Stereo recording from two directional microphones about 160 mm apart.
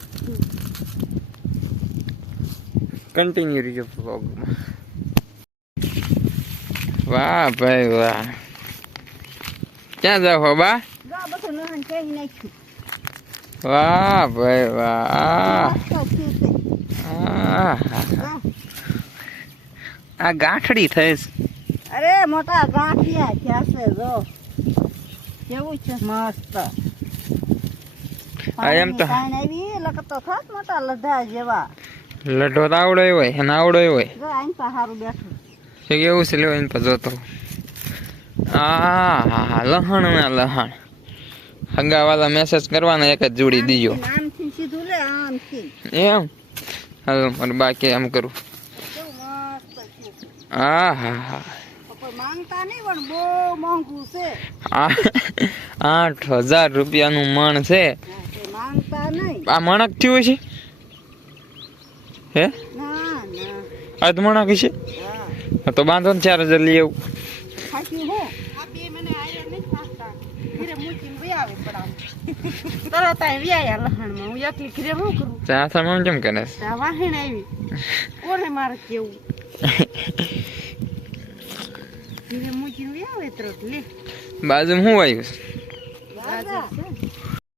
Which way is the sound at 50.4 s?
5° right (ahead or behind).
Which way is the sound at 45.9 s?
20° left (ahead or behind).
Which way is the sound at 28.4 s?
15° right (ahead or behind).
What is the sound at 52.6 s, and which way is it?
Speech, 50° right (ahead or behind).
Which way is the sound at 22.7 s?
20° right (ahead or behind).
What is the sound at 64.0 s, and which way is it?
Speech, centre (ahead or behind).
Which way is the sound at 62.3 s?
5° right (ahead or behind).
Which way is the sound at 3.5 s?
15° right (ahead or behind).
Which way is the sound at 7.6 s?
Centre (ahead or behind).